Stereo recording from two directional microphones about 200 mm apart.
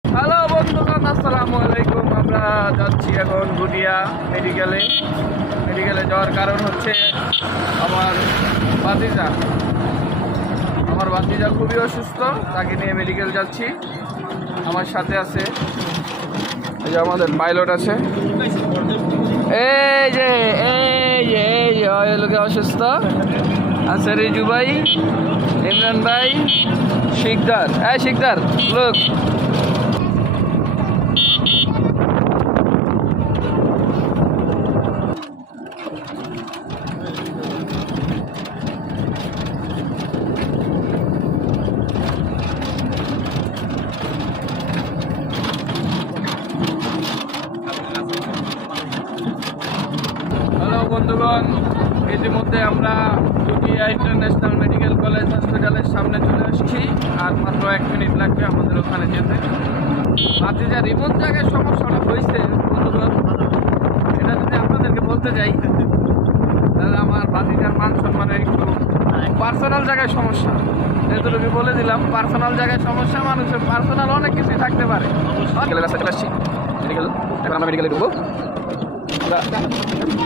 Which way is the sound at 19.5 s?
5° left (ahead or behind).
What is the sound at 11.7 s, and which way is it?
Speech, 10° left (ahead or behind).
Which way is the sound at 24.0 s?
5° left (ahead or behind).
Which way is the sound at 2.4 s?
10° left (ahead or behind).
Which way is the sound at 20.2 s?
15° right (ahead or behind).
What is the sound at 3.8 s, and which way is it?
Speech, 10° left (ahead or behind).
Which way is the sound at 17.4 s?
Centre (ahead or behind).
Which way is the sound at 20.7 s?
30° right (ahead or behind).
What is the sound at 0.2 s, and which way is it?
Vehicle, 10° left (ahead or behind).